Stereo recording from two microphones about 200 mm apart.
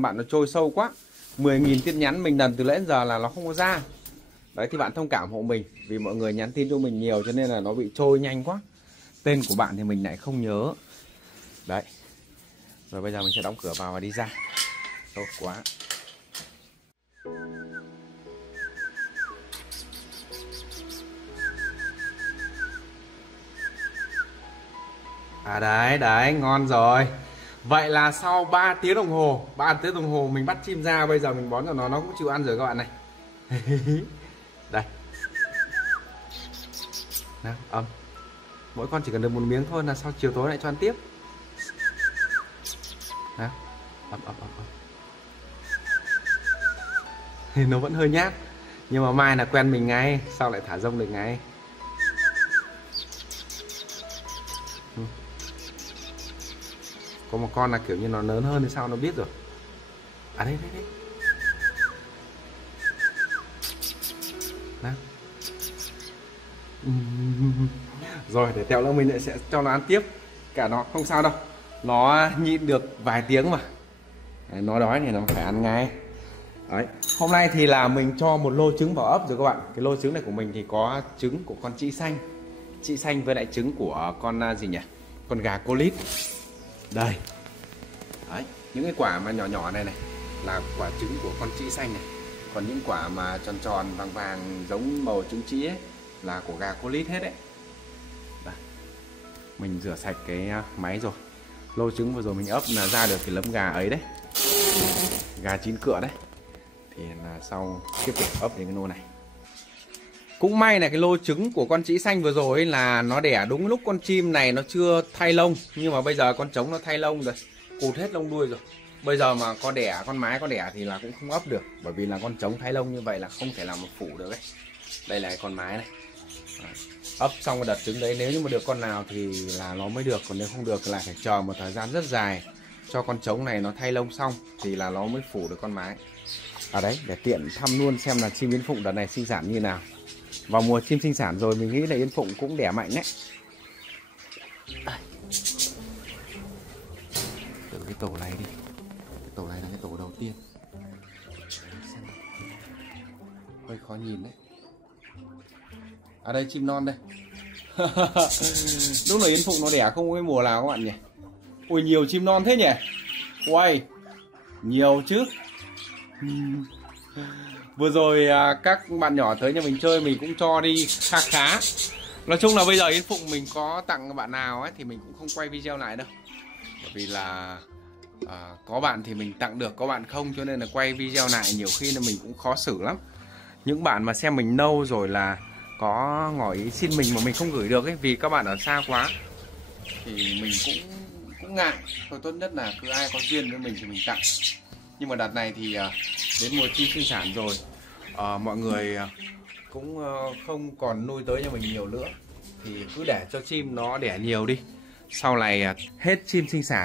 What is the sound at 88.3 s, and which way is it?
Speech, centre (ahead or behind).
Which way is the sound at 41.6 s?
Centre (ahead or behind).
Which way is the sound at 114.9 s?
Centre (ahead or behind).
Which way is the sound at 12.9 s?
5° left (ahead or behind).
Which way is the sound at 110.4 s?
5° left (ahead or behind).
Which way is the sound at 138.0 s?
15° left (ahead or behind).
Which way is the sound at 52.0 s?
Centre (ahead or behind).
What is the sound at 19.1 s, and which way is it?
Music, centre (ahead or behind).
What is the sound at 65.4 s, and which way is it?
Mouse, centre (ahead or behind).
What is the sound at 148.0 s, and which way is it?
Speech, 10° left (ahead or behind).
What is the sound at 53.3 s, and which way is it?
Music, centre (ahead or behind).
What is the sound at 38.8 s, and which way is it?
A man's voice, centre (ahead or behind).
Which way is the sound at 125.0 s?
10° left (ahead or behind).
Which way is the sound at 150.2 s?
25° right (ahead or behind).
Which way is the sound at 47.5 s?
5° right (ahead or behind).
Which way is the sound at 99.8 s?
5° left (ahead or behind).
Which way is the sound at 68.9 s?
5° left (ahead or behind).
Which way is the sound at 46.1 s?
Centre (ahead or behind).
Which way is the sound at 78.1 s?
25° left (ahead or behind).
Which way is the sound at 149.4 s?
20° right (ahead or behind).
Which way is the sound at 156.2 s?
25° right (ahead or behind).